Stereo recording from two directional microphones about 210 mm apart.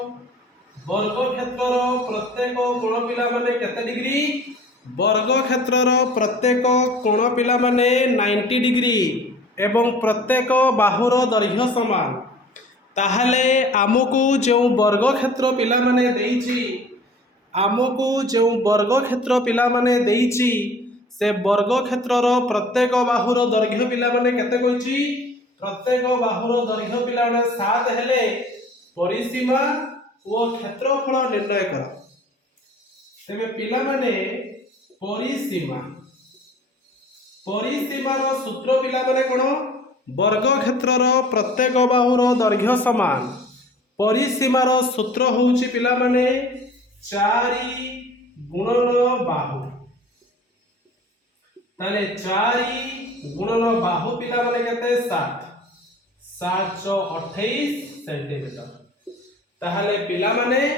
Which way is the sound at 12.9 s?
35° left (ahead or behind).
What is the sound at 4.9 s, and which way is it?
A man's voice, 55° left (ahead or behind).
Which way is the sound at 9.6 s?
10° left (ahead or behind).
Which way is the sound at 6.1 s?
35° left (ahead or behind).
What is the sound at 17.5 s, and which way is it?
Speech, 25° right (ahead or behind).